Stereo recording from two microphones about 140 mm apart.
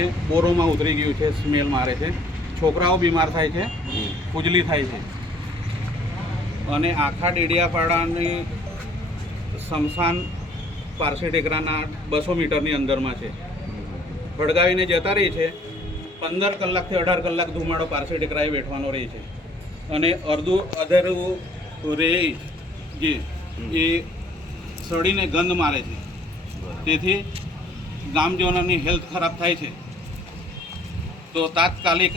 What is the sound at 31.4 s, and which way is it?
A man's voice, 35° right (ahead or behind).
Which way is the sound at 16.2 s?
40° right (ahead or behind).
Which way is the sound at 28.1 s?
35° right (ahead or behind).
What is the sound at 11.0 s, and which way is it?
A man's voice, 40° right (ahead or behind).